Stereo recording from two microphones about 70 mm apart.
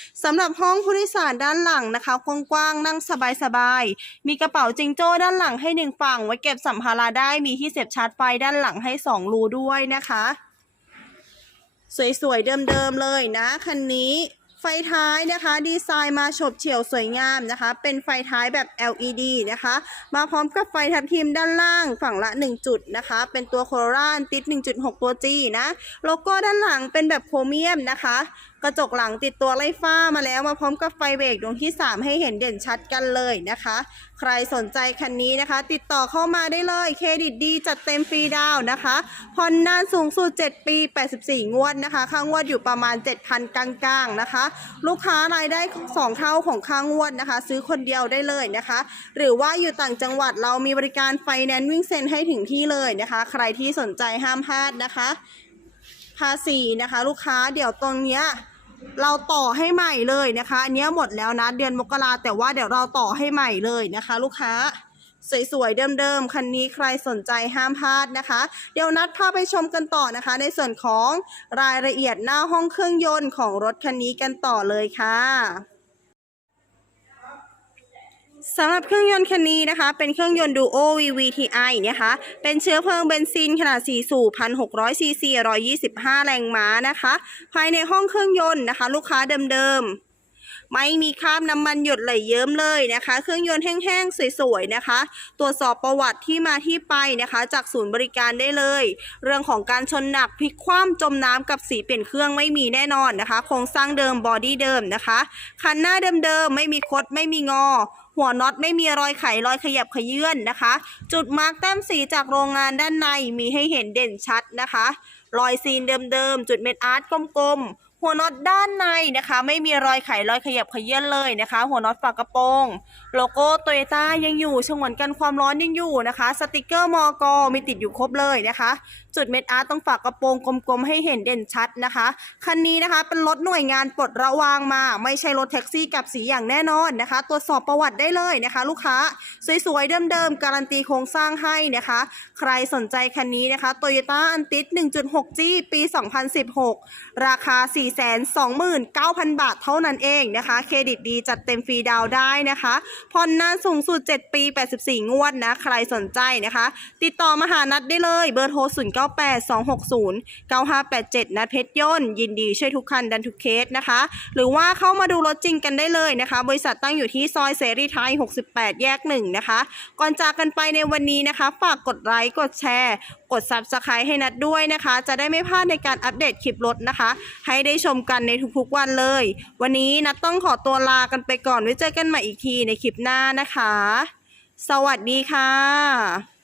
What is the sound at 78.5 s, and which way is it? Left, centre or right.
A woman's voice, left.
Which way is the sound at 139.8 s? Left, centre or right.
Left.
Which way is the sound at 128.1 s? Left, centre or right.
Left.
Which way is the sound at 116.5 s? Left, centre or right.
Left.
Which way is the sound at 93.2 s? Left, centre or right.
Centre.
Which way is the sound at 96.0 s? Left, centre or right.
Left.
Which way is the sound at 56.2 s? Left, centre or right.
Left.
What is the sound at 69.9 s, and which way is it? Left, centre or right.
Speech, left.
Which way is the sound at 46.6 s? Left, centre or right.
Left.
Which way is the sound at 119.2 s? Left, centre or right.
Centre.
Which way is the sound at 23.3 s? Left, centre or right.
Left.